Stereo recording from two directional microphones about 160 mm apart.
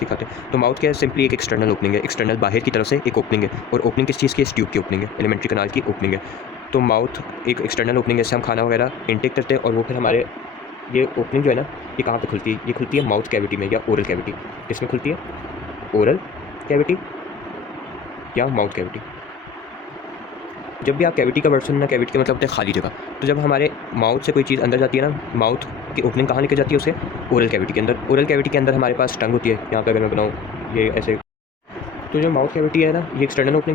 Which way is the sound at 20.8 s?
60° left (ahead or behind).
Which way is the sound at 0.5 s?
85° left.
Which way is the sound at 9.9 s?
55° left (ahead or behind).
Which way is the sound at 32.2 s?
55° left (ahead or behind).